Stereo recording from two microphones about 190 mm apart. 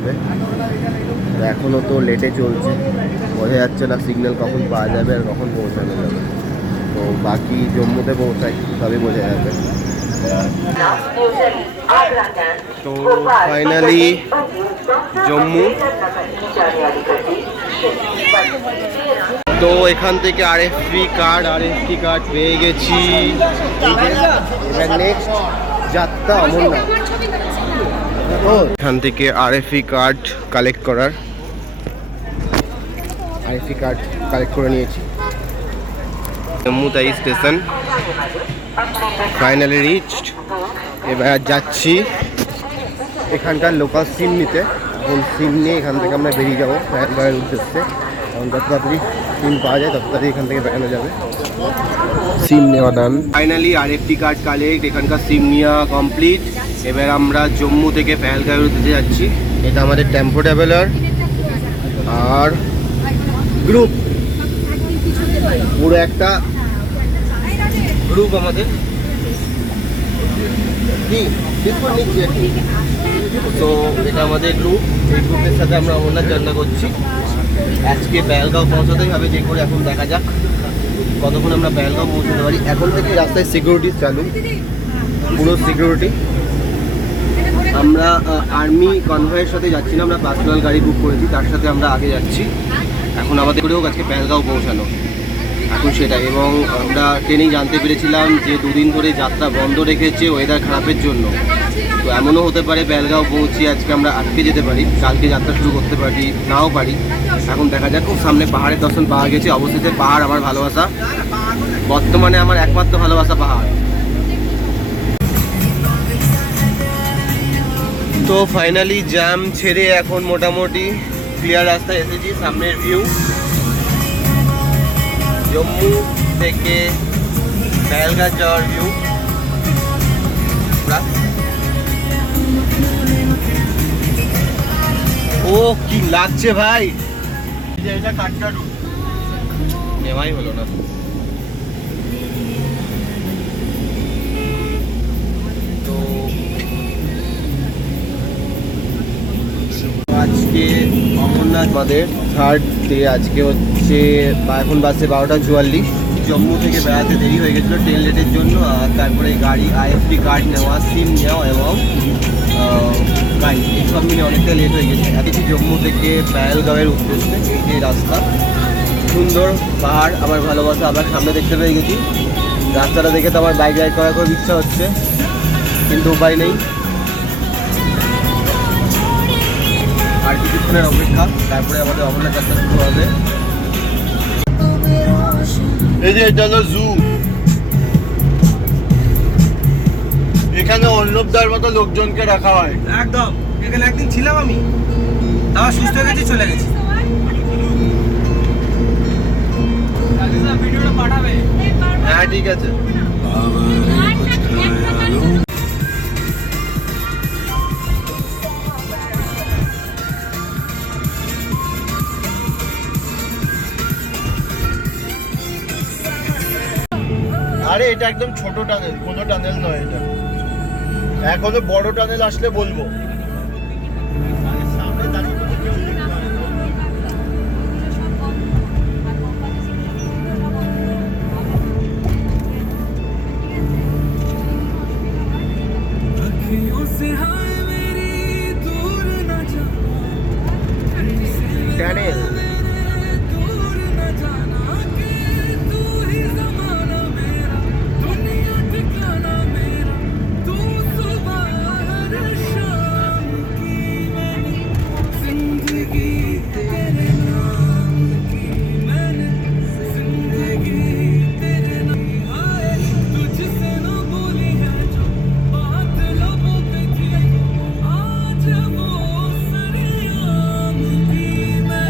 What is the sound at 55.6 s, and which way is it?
Speech, 10° left (ahead or behind).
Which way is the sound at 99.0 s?
5° left (ahead or behind).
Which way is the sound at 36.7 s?
5° left (ahead or behind).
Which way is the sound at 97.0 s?
5° left (ahead or behind).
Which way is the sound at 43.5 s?
5° left (ahead or behind).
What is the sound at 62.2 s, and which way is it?
Speech, 5° left (ahead or behind).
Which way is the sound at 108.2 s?
15° left (ahead or behind).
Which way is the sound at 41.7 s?
30° left (ahead or behind).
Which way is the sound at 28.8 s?
10° left (ahead or behind).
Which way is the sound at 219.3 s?
45° left (ahead or behind).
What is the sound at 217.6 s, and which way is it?
Vehicle, 40° left (ahead or behind).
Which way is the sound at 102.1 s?
5° left (ahead or behind).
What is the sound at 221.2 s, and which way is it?
Speech, 45° left (ahead or behind).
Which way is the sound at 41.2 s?
5° left (ahead or behind).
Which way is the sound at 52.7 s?
Centre (ahead or behind).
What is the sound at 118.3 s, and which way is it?
Speech, 5° left (ahead or behind).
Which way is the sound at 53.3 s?
10° left (ahead or behind).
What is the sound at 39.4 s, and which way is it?
Speech, 25° left (ahead or behind).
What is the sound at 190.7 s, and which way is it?
Speech, 60° left (ahead or behind).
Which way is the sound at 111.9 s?
10° left (ahead or behind).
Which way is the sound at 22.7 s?
20° left (ahead or behind).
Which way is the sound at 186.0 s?
55° left (ahead or behind).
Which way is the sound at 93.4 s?
5° left (ahead or behind).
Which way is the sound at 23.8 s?
30° left (ahead or behind).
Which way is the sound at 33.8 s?
5° left (ahead or behind).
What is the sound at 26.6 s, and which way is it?
Speech, 55° left (ahead or behind).